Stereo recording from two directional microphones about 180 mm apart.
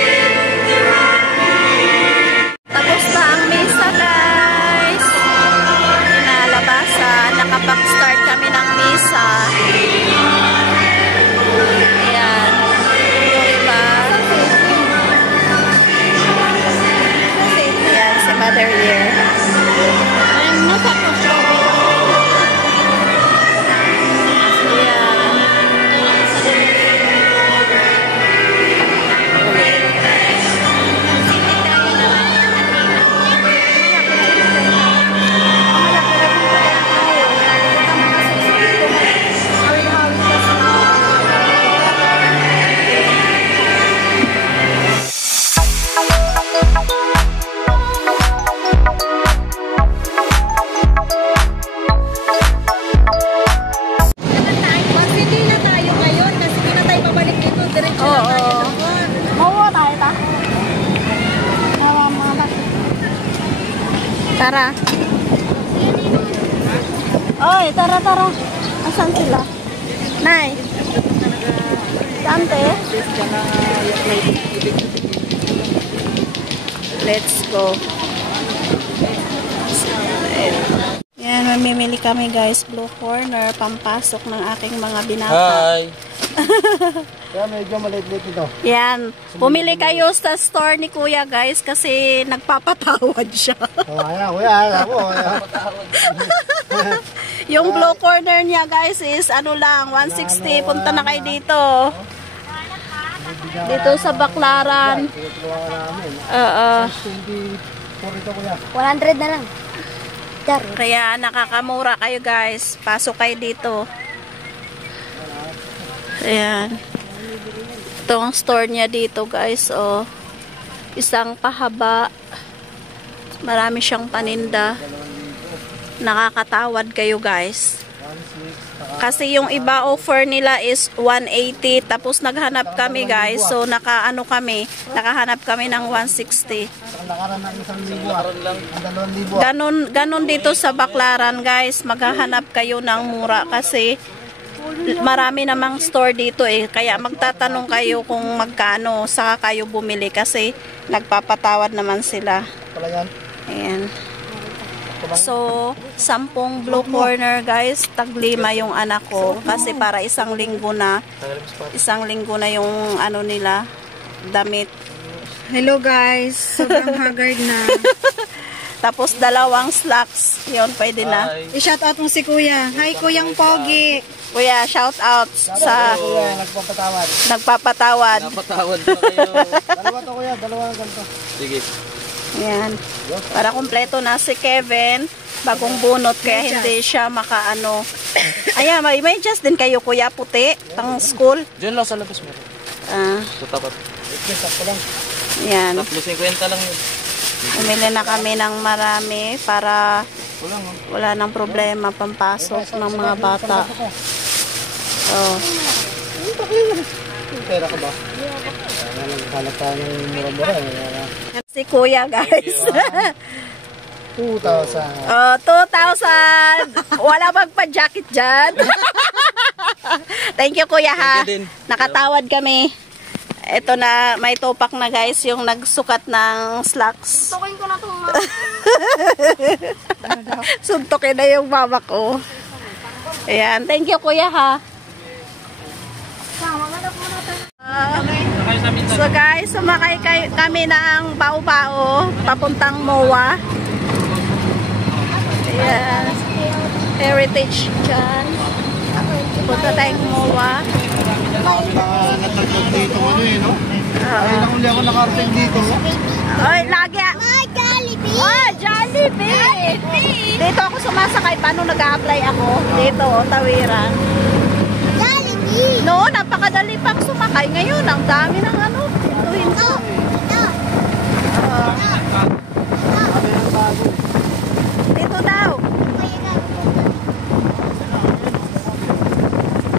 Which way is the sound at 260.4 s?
Centre (ahead or behind).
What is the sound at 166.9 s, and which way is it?
Speech, 55° left (ahead or behind).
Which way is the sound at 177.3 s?
10° left (ahead or behind).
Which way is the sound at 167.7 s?
10° left (ahead or behind).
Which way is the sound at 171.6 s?
45° left (ahead or behind).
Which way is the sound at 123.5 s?
5° left (ahead or behind).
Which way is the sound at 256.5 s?
10° right (ahead or behind).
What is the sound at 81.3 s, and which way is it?
Speech, 20° left (ahead or behind).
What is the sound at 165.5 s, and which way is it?
Speech, 55° left (ahead or behind).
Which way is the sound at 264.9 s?
20° right (ahead or behind).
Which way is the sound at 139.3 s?
5° left (ahead or behind).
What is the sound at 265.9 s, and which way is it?
Speech, centre (ahead or behind).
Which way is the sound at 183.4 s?
10° left (ahead or behind).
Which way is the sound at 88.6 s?
10° left (ahead or behind).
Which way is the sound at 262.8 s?
10° left (ahead or behind).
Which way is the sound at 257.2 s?
35° right (ahead or behind).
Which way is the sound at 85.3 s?
25° left (ahead or behind).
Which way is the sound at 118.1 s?
5° right (ahead or behind).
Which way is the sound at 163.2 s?
15° left (ahead or behind).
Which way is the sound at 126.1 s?
5° right (ahead or behind).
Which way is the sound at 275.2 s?
10° right (ahead or behind).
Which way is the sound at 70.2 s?
15° right (ahead or behind).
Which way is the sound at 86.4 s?
15° left (ahead or behind).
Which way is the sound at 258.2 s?
10° left (ahead or behind).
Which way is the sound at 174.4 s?
10° left (ahead or behind).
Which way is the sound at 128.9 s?
5° left (ahead or behind).